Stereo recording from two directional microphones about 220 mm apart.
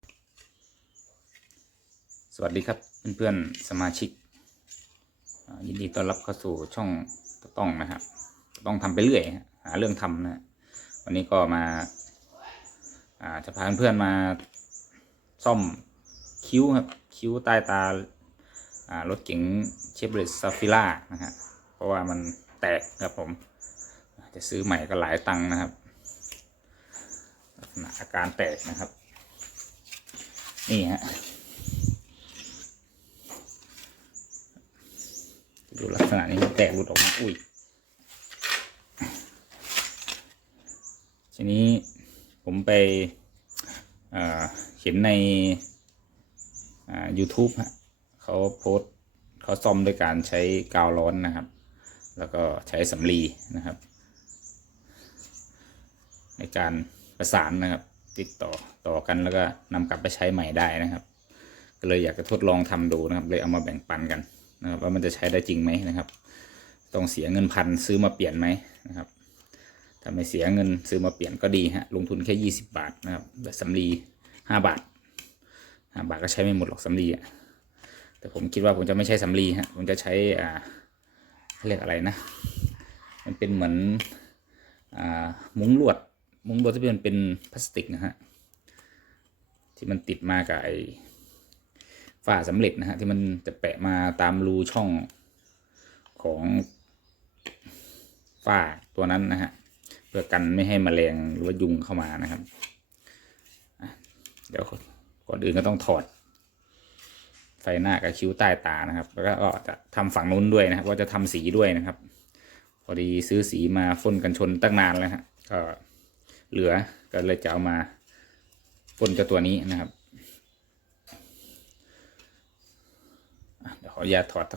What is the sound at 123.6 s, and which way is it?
Speech, 35° right (ahead or behind).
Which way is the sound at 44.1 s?
40° right (ahead or behind).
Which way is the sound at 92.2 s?
40° right (ahead or behind).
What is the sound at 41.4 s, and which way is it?
Speech, 45° right (ahead or behind).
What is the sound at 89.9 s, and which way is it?
Speech, 40° right (ahead or behind).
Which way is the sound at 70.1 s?
40° right (ahead or behind).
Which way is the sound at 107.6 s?
45° right (ahead or behind).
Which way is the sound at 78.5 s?
40° right (ahead or behind).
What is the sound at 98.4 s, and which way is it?
Speech, 40° right (ahead or behind).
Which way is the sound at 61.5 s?
40° right (ahead or behind).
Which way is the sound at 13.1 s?
Centre (ahead or behind).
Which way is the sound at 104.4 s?
40° right (ahead or behind).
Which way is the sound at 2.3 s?
Centre (ahead or behind).